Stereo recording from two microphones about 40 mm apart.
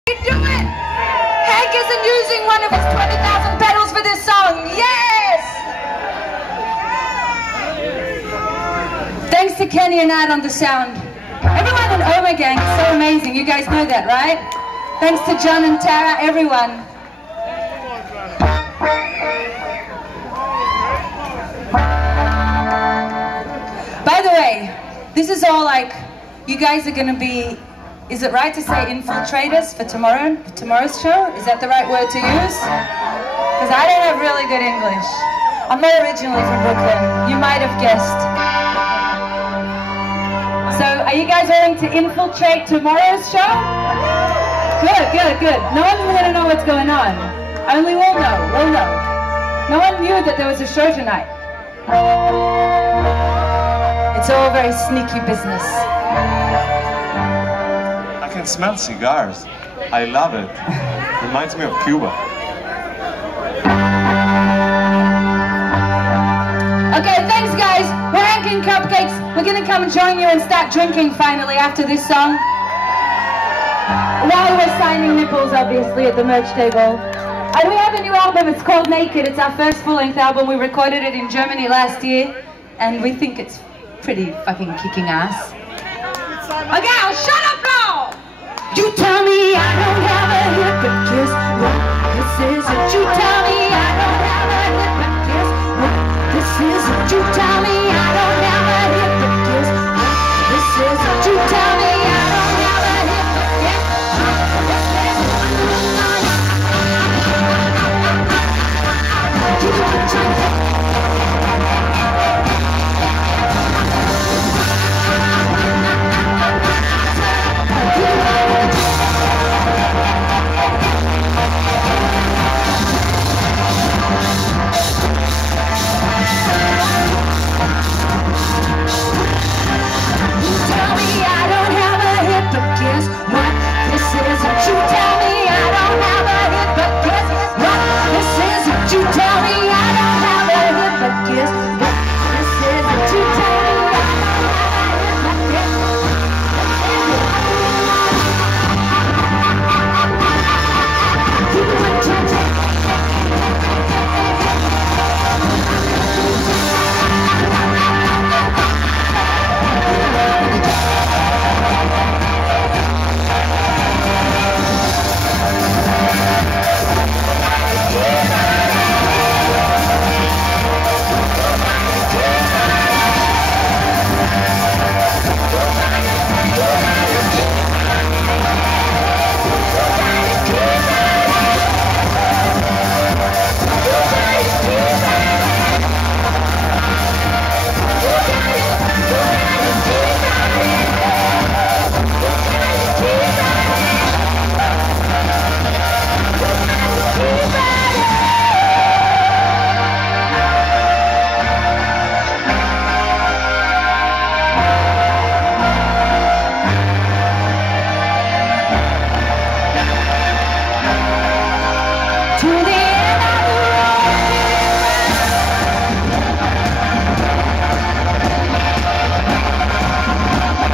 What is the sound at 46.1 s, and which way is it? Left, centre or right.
Speech, left.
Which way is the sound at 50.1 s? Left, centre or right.
Left.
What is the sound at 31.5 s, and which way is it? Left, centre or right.
A woman's voice, centre.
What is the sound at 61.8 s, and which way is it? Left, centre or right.
Speech, left.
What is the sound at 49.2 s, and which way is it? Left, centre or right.
Music, left.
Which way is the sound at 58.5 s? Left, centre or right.
Centre.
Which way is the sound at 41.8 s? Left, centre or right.
Left.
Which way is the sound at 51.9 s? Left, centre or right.
Centre.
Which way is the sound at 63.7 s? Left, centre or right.
Centre.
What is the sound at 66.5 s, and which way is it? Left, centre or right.
Music, left.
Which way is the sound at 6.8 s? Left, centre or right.
Right.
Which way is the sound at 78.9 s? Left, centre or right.
Left.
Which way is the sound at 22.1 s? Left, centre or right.
Centre.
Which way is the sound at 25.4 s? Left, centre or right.
Centre.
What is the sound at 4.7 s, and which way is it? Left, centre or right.
Child singing, left.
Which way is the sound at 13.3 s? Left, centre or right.
Left.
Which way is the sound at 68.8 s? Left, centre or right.
Left.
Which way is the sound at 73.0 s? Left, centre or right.
Right.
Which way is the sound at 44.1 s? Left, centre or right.
Right.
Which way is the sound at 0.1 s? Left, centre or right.
Centre.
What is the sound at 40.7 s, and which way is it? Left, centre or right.
Music, left.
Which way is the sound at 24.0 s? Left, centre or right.
Centre.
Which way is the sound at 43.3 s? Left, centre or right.
Centre.